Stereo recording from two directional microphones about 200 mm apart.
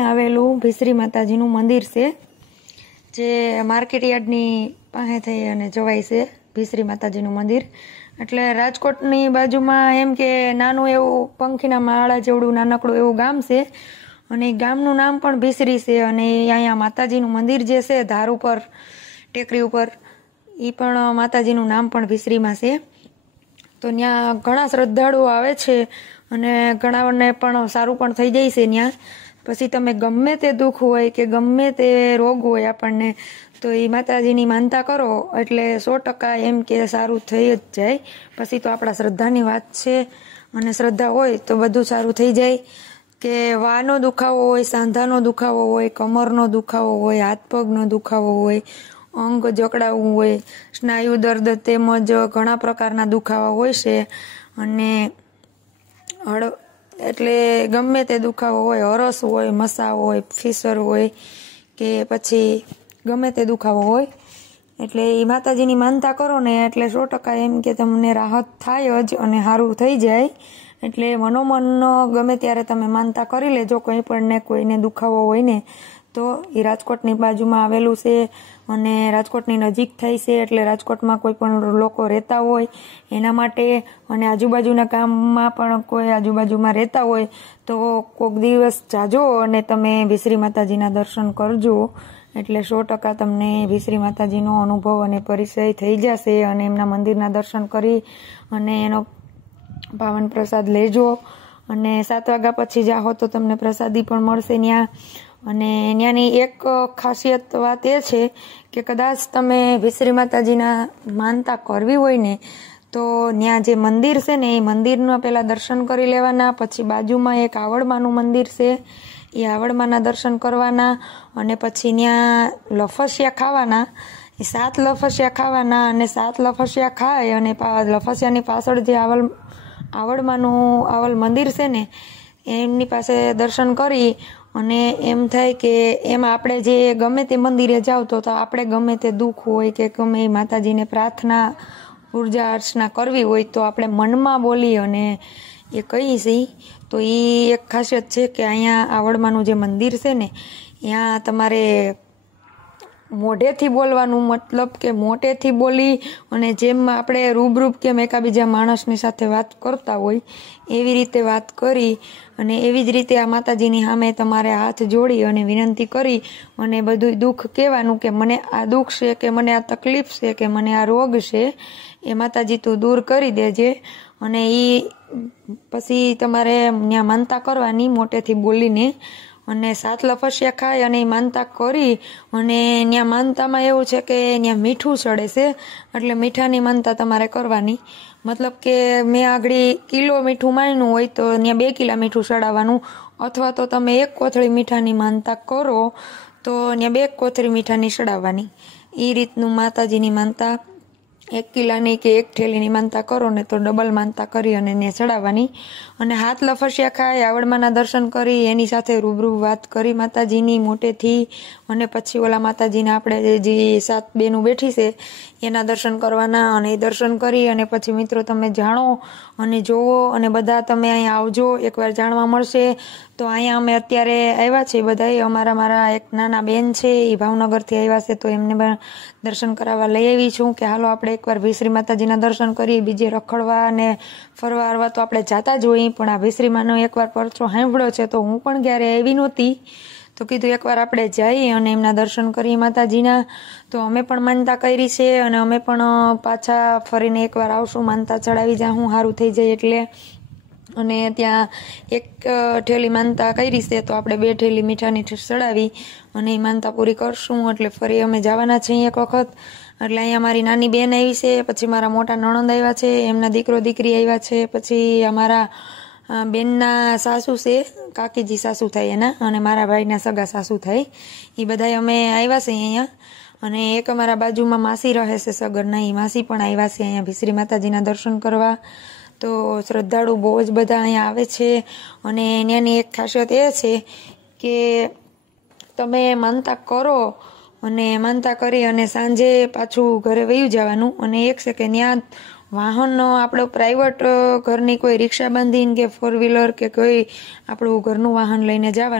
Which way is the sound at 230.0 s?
30° left (ahead or behind).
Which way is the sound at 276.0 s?
30° left (ahead or behind).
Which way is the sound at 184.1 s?
30° left (ahead or behind).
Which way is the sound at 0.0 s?
30° left (ahead or behind).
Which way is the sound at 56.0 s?
35° left (ahead or behind).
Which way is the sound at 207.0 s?
30° left (ahead or behind).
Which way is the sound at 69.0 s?
40° left (ahead or behind).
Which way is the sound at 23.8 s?
30° left (ahead or behind).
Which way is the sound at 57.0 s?
40° left (ahead or behind).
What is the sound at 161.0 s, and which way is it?
Speech, 25° left (ahead or behind).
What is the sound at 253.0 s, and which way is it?
Speech, 30° left (ahead or behind).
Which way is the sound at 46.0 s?
30° left (ahead or behind).